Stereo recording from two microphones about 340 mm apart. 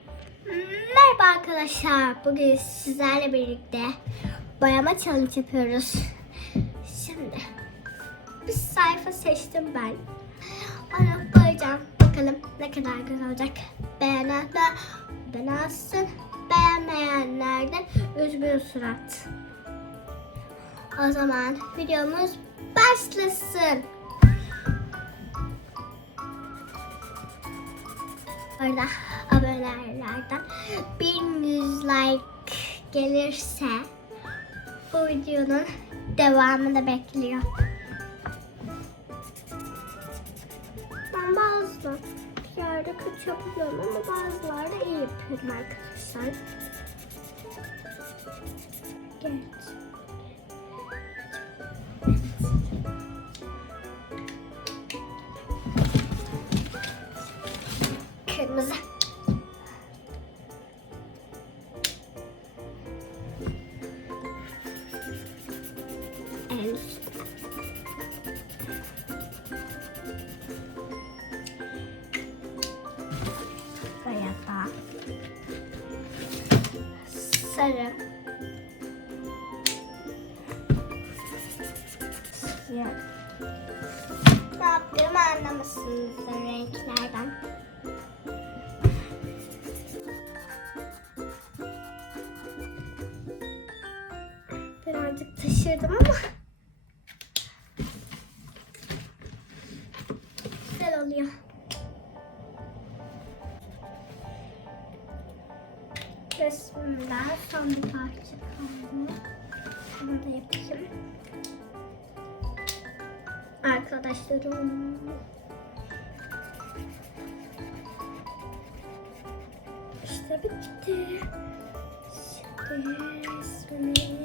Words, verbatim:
Merhaba arkadaşlar. Bugün sizlerle birlikte boyama challenge yapıyoruz. Şimdi bir sayfa seçtim ben. Onu boyayacağım. Bakalım ne kadar güzel olacak. Beğenenler beğensin. Beğenmeyenler de üzgün surat. O zaman videomuz başlasın. Orada abonelerden bin yüz like gelirse bu videonun devamını bekliyor. Ben bazı yerde kötü yapıyorum ama bazılarda iyi yapıyorum arkadaşlar. Evet. Kırmızı. En üstte. Buraya da sarı. Siyah. Ne yaptığımı anlamışsınızdır renklerden. Birazcık taşırdım ama güzel oluyor. Resimden son bir parça kaldı. Bunu da yapayım. Arkadaşlarım. İşte bitti. Şimdi resmini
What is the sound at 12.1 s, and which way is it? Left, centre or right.
Speech, centre.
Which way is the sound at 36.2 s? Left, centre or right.
Centre.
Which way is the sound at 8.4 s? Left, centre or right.
Centre.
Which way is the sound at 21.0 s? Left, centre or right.
Centre.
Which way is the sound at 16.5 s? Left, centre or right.
Centre.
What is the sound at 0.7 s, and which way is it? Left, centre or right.
A child's voice, centre.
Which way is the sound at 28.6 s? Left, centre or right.
Centre.